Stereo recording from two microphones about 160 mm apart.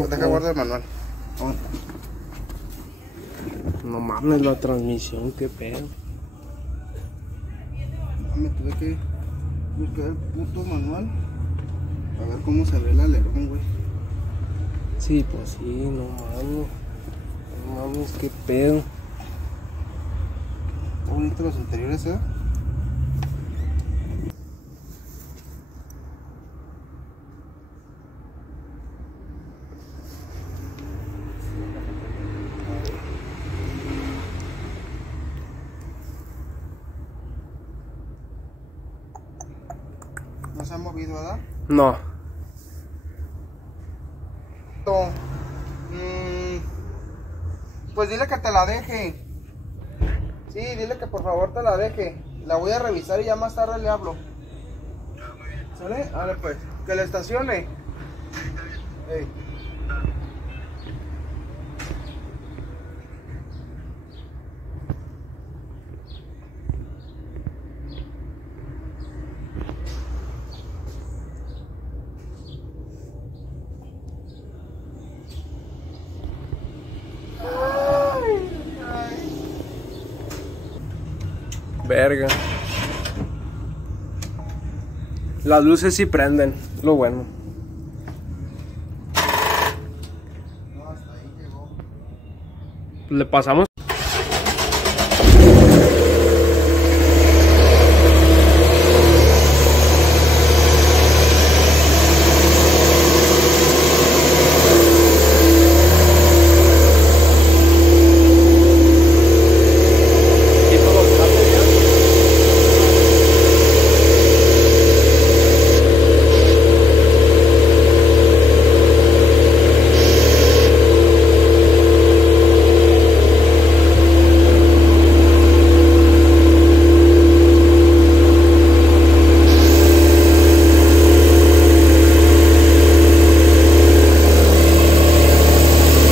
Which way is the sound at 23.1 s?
Centre (ahead or behind).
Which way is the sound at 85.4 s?
20° right (ahead or behind).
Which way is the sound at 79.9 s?
Centre (ahead or behind).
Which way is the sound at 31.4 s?
Centre (ahead or behind).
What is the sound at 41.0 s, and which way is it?
Speech, centre (ahead or behind).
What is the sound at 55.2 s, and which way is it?
Vehicle, centre (ahead or behind).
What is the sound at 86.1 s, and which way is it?
A man's voice, 20° left (ahead or behind).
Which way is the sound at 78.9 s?
Centre (ahead or behind).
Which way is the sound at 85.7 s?
Centre (ahead or behind).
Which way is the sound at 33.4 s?
Centre (ahead or behind).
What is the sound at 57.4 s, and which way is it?
Speech, 20° left (ahead or behind).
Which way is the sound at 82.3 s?
40° right (ahead or behind).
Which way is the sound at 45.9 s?
20° left (ahead or behind).